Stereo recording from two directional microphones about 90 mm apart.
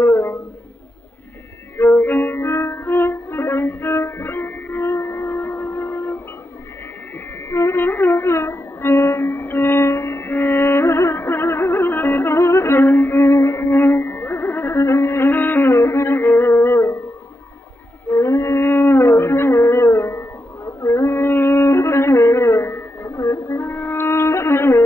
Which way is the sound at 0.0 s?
30° left (ahead or behind).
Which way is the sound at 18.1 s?
35° left (ahead or behind).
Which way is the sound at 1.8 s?
25° left (ahead or behind).